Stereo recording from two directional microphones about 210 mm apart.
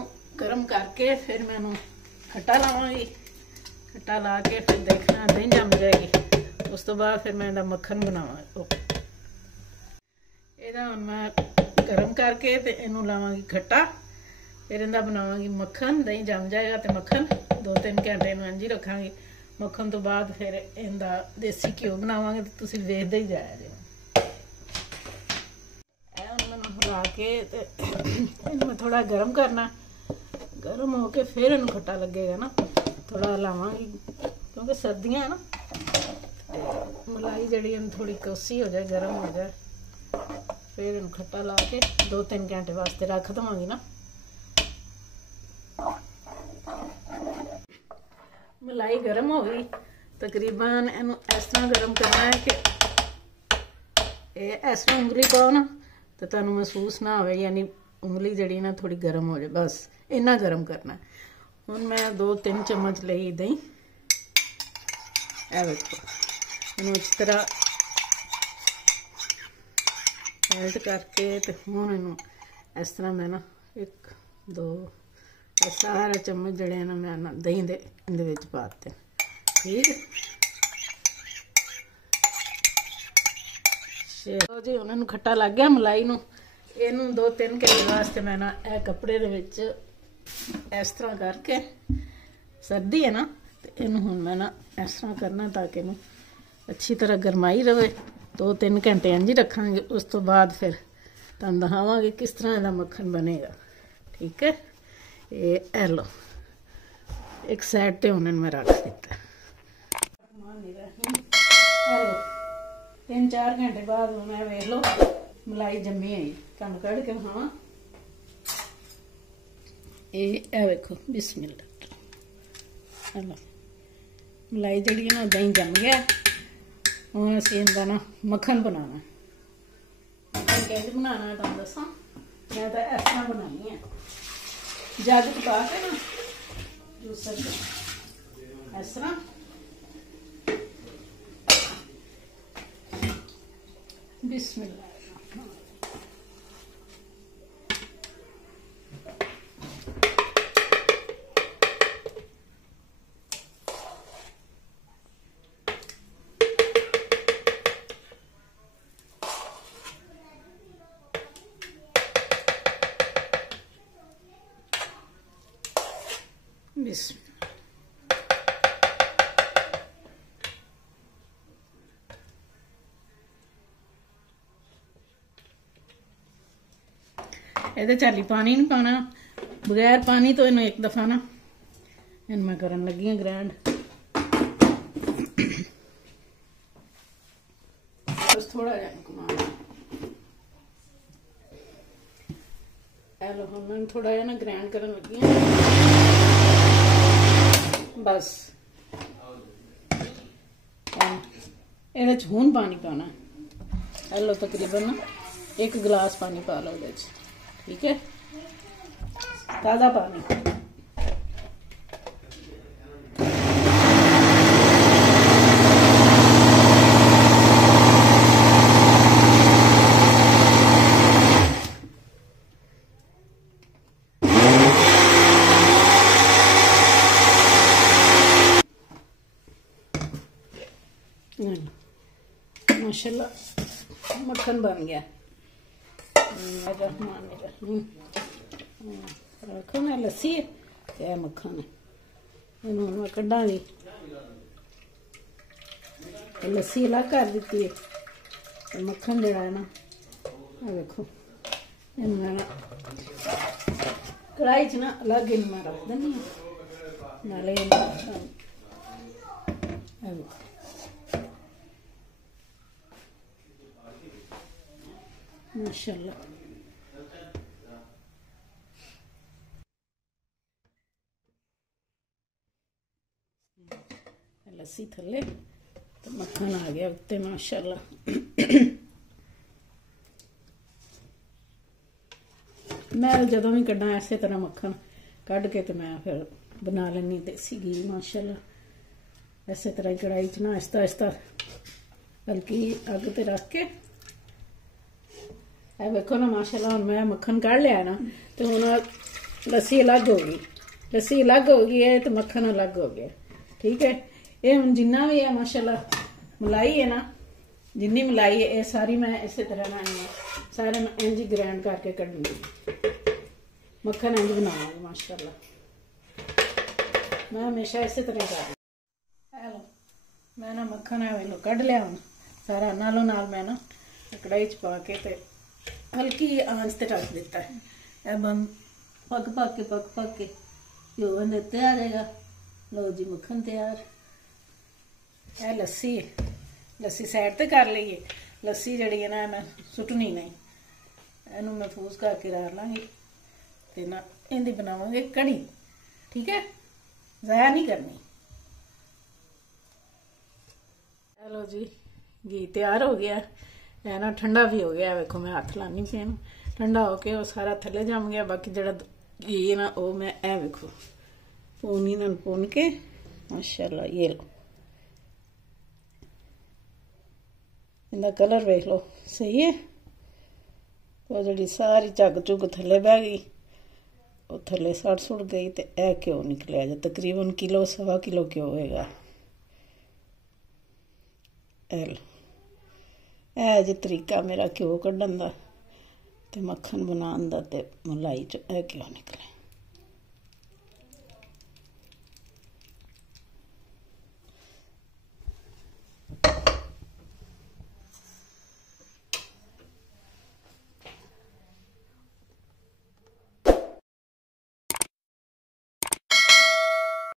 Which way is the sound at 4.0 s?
50° right (ahead or behind).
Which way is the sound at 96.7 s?
40° right (ahead or behind).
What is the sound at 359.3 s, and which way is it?
Speech, 20° right (ahead or behind).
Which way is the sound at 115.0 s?
Centre (ahead or behind).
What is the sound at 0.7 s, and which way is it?
Speech, 55° right (ahead or behind).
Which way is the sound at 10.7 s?
50° right (ahead or behind).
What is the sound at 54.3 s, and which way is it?
Speech, 40° right (ahead or behind).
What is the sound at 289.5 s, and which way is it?
Speech, 50° left (ahead or behind).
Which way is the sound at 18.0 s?
50° right (ahead or behind).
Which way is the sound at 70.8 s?
40° right (ahead or behind).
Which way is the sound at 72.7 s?
40° right (ahead or behind).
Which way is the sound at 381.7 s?
40° right (ahead or behind).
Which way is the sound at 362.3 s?
45° right (ahead or behind).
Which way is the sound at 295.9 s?
25° left (ahead or behind).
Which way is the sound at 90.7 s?
45° right (ahead or behind).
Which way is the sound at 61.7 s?
35° right (ahead or behind).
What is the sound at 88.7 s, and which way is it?
A woman's voice, 35° right (ahead or behind).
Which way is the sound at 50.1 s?
50° right (ahead or behind).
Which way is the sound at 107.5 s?
45° right (ahead or behind).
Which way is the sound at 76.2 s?
40° right (ahead or behind).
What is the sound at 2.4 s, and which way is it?
Speech, 40° right (ahead or behind).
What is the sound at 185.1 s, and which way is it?
Cough, 45° right (ahead or behind).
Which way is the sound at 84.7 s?
35° right (ahead or behind).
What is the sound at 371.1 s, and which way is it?
Speech, 40° right (ahead or behind).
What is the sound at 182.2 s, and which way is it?
Speech, 50° right (ahead or behind).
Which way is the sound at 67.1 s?
40° right (ahead or behind).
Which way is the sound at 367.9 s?
40° right (ahead or behind).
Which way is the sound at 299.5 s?
35° left (ahead or behind).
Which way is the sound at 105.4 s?
50° right (ahead or behind).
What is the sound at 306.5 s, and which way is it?
Speech, 40° left (ahead or behind).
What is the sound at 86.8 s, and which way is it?
Speech, 50° right (ahead or behind).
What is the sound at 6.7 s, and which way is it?
Speech, 55° right (ahead or behind).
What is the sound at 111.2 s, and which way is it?
Bell, centre (ahead or behind).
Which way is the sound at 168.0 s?
Centre (ahead or behind).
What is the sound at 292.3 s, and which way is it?
Speech, 40° left (ahead or behind).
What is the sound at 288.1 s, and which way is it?
Speech, 40° left (ahead or behind).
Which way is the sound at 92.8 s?
40° right (ahead or behind).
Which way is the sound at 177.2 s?
60° right (ahead or behind).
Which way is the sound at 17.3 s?
5° right (ahead or behind).